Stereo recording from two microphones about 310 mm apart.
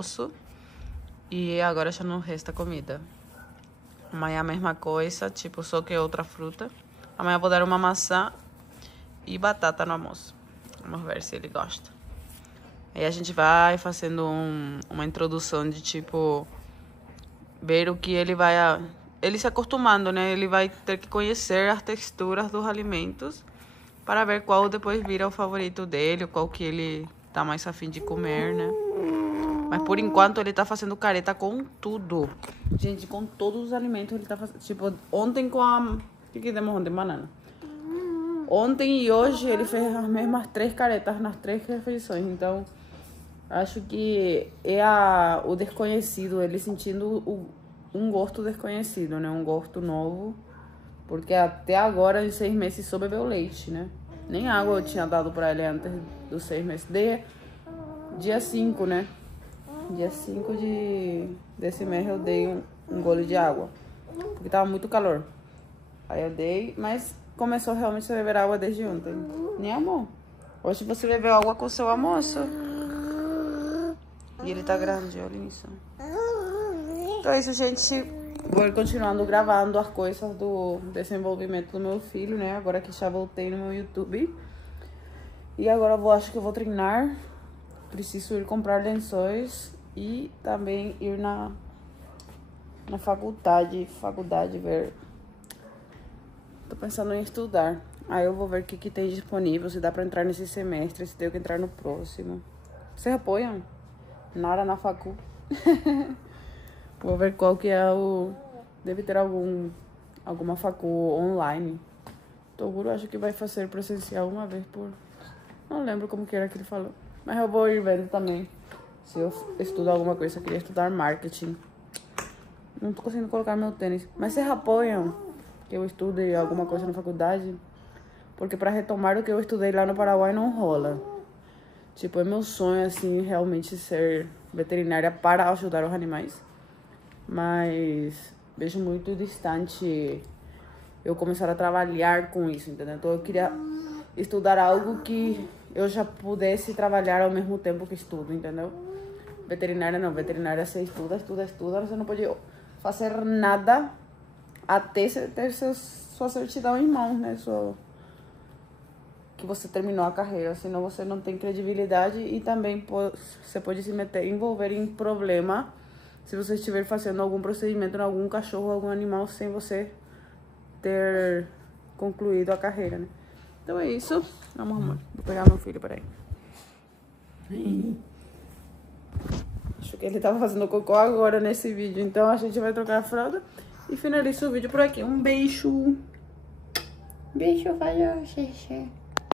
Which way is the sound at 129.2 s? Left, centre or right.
Centre.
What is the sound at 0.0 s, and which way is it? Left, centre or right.
Speech, centre.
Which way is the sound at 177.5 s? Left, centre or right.
Centre.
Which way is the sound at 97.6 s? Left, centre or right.
Centre.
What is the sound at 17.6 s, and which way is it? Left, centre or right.
Speech, centre.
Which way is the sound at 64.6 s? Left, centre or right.
Centre.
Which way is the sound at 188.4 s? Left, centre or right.
Centre.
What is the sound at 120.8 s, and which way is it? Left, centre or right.
Speech, centre.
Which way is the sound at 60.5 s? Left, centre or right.
Centre.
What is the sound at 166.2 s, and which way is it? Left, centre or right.
Speech, centre.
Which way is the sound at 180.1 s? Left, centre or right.
Centre.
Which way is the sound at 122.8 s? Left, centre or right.
Centre.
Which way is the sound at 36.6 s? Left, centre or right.
Centre.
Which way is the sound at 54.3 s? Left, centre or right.
Centre.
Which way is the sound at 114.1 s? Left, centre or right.
Centre.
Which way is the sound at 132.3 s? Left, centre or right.
Centre.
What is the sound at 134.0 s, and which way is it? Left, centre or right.
Speech, left.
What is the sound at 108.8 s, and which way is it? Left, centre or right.
Speech, centre.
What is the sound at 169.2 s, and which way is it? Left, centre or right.
Speech, centre.